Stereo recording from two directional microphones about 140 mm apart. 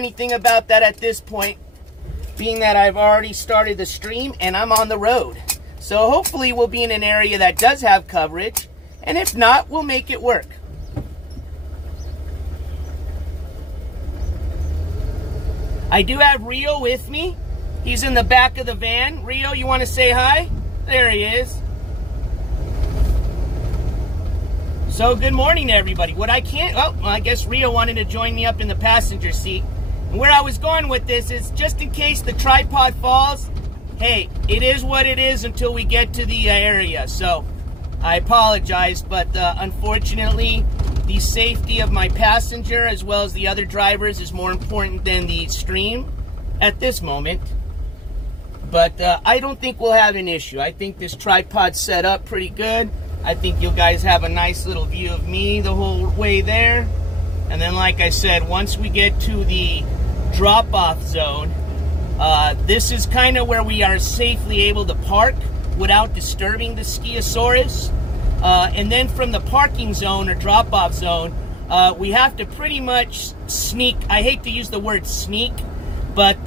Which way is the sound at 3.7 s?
20° left (ahead or behind).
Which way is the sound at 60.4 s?
40° left (ahead or behind).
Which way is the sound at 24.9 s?
40° left (ahead or behind).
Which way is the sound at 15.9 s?
35° left (ahead or behind).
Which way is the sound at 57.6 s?
20° left (ahead or behind).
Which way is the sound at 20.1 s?
40° left (ahead or behind).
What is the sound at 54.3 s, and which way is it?
Speech, 30° left (ahead or behind).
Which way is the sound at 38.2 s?
35° left (ahead or behind).